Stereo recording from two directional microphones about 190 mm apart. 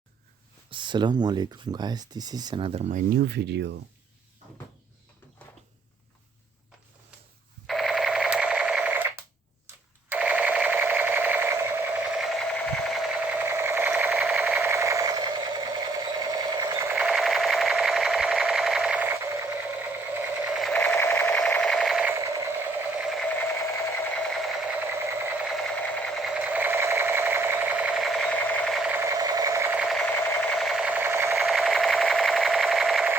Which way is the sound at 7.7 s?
Centre (ahead or behind).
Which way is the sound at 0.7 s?
25° right (ahead or behind).